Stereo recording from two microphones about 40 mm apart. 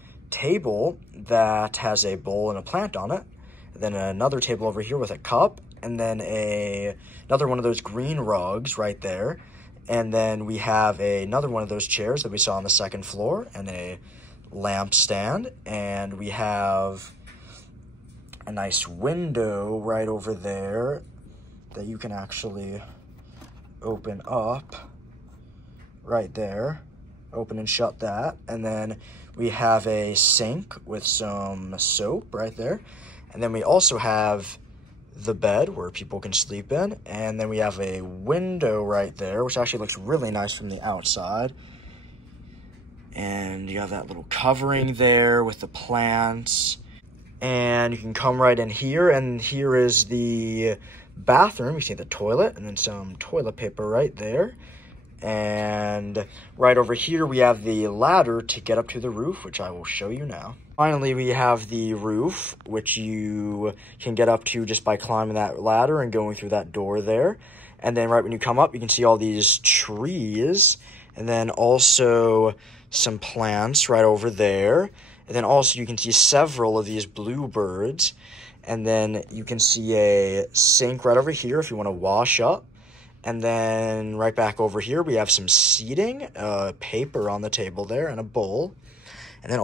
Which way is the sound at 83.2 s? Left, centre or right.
Right.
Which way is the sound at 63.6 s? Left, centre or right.
Right.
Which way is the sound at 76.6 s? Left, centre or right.
Centre.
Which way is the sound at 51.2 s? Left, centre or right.
Right.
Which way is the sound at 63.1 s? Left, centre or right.
Right.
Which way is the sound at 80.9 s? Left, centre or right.
Right.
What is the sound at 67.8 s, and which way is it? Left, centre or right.
Speech, right.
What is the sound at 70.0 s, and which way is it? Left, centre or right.
Speech, right.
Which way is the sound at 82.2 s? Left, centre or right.
Right.